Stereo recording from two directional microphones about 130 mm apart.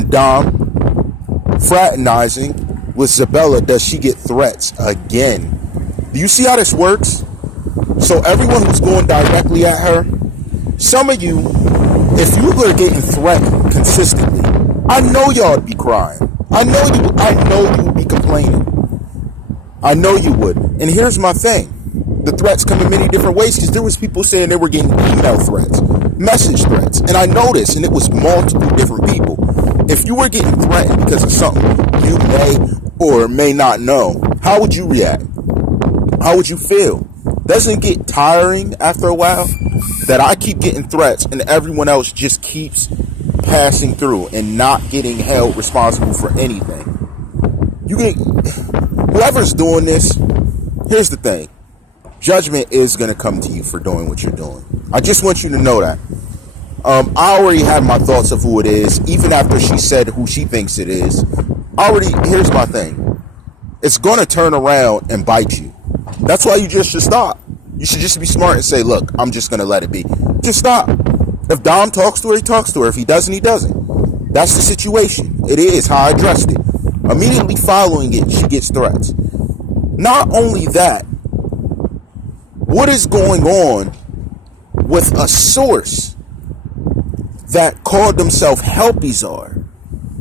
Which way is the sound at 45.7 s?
15° right (ahead or behind).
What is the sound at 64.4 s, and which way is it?
Speech, 40° right (ahead or behind).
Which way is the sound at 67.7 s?
25° right (ahead or behind).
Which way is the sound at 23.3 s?
25° right (ahead or behind).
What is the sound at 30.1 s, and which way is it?
Speech, 20° right (ahead or behind).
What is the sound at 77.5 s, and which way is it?
Speech, 25° right (ahead or behind).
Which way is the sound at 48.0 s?
20° right (ahead or behind).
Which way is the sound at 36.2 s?
25° right (ahead or behind).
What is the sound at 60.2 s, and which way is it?
Speech, 30° right (ahead or behind).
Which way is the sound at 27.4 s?
30° right (ahead or behind).